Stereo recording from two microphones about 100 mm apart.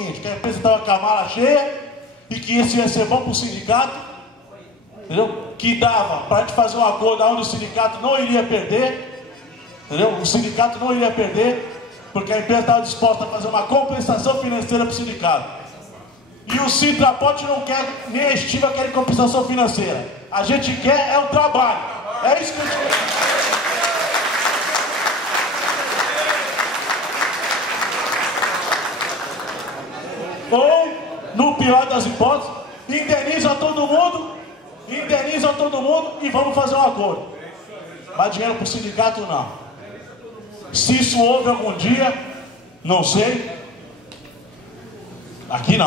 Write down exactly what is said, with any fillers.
que a empresa estava com a mala cheia e que isso ia ser bom para o sindicato, entendeu? Que dava para a gente fazer um acordo onde o sindicato não iria perder, entendeu? O sindicato não iria perder, porque a empresa estava disposta a fazer uma compensação financeira para o sindicato. E o Sintraponte não quer, nem a Estiva quer compensação financeira. A gente quer é o trabalho. É isso que a gente quer. Ou, no pior das hipóteses, indeniza todo mundo, indeniza todo mundo e vamos fazer um acordo. Mas dinheiro para o sindicato não. Se isso houve algum dia, não sei. Aqui não.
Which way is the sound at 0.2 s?
60° left (ahead or behind).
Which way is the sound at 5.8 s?
60° left (ahead or behind).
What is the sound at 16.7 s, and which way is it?
A man's voice, 60° left (ahead or behind).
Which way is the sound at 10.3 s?
55° left (ahead or behind).